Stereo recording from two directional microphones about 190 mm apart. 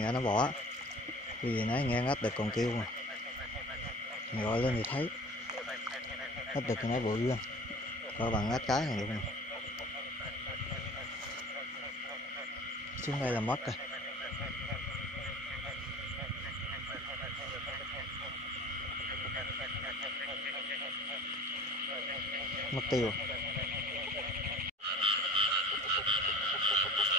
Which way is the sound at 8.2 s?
25° left (ahead or behind).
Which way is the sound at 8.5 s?
Centre (ahead or behind).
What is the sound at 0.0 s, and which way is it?
Speech, 25° left (ahead or behind).